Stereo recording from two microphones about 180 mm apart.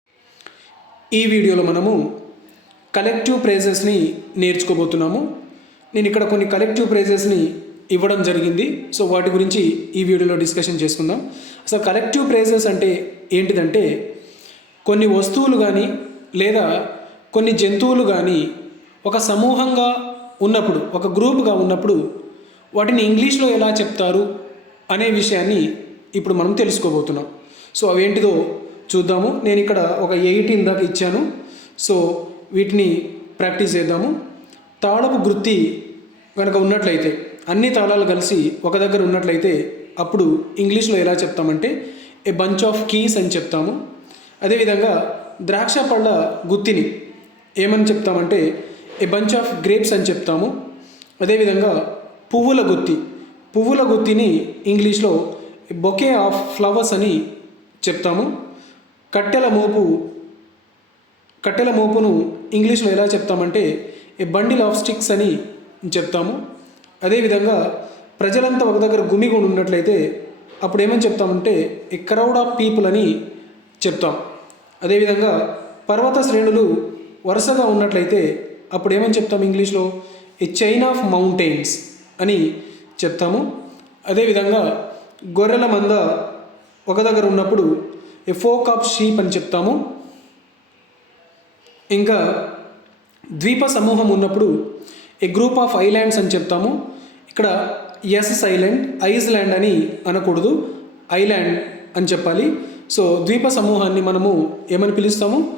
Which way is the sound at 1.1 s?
40° left (ahead or behind).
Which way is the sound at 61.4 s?
40° left (ahead or behind).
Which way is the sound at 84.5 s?
35° left (ahead or behind).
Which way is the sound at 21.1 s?
40° left (ahead or behind).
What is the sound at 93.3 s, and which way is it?
A man's voice, 45° left (ahead or behind).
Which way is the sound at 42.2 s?
40° left (ahead or behind).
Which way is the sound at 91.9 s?
40° left (ahead or behind).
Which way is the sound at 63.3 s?
40° left (ahead or behind).